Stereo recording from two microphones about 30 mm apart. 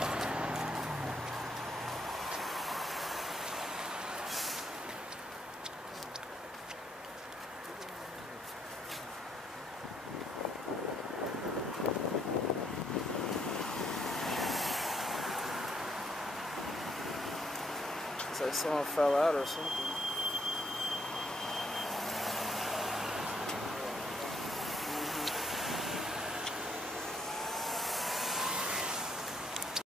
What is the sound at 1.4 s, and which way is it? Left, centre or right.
Music, centre.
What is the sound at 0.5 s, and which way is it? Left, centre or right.
Vehicle, right.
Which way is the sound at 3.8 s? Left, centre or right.
Right.